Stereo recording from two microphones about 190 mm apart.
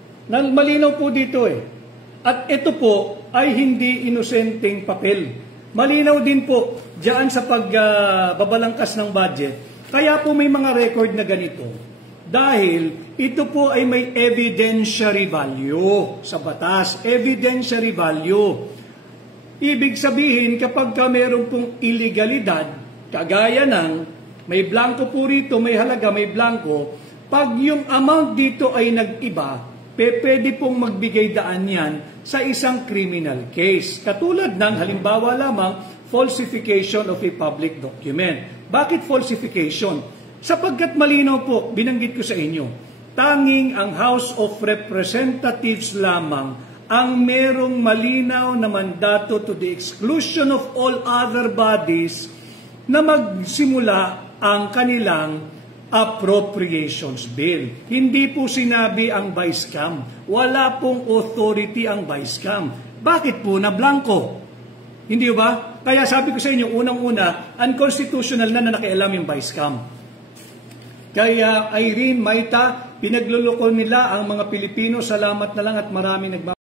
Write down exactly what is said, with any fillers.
Nang malinaw po dito eh. At ito po ay hindi inosenteng papel. Malinaw din po diyan sa pagbabalangkas uh, ng budget. Kaya po may mga record na ganito. Dahil ito po ay may evidentiary value sa batas. Evidentiary value. Ibig sabihin kapag ka meron pong illegalidad, kagaya ng may blanco po rito, may halaga, may blanco, pag yung amount dito ay nag-iba, pwede pong magbigay daan yan sa isang criminal case. Katulad ng halimbawa lamang, falsification of a public document. Bakit falsification? Sapagkat malinaw po, binanggit ko sa inyo, tanging ang House of Representatives lamang ang merong malinaw na mandato to the exclusion of all other bodies na magsimula ang kanilang appropriations bill. Hindi po sinabi ang Vice-Cam. Wala pong authority ang Vice-Cam. Bakit po na blanco? Hindi ba? Kaya sabi ko sa inyo, unang-una, unconstitutional na na nakialam yung Vice-Cam. Kaya Irene, Maita, pinagluloko nila ang mga Pilipino. Salamat na lang at maraming nagmamahal.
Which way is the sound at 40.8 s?
15° left (ahead or behind).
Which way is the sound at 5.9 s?
15° left (ahead or behind).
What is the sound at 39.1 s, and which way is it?
A man's voice, 70° left (ahead or behind).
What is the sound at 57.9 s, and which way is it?
A man's voice, 15° left (ahead or behind).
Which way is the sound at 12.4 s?
15° left (ahead or behind).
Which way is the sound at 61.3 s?
15° left (ahead or behind).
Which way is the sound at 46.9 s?
15° left (ahead or behind).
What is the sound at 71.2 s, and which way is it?
A man's voice, 15° left (ahead or behind).